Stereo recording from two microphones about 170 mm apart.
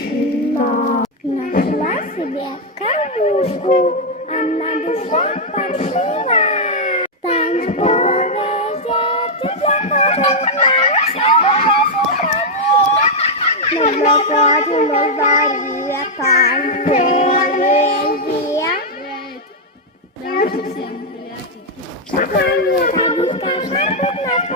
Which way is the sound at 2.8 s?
45° left (ahead or behind).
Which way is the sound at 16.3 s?
70° left (ahead or behind).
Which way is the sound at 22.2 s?
60° left (ahead or behind).